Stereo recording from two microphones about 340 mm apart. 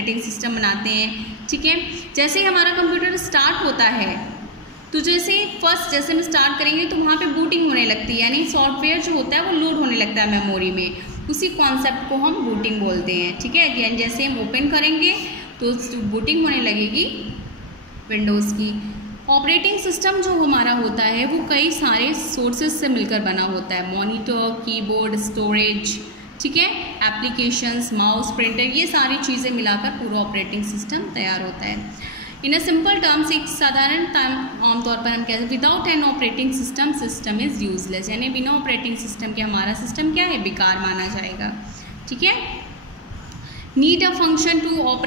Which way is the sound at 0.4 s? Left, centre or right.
Right.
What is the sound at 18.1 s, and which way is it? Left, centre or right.
A woman's voice, right.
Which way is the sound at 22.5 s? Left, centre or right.
Right.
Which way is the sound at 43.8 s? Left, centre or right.
Right.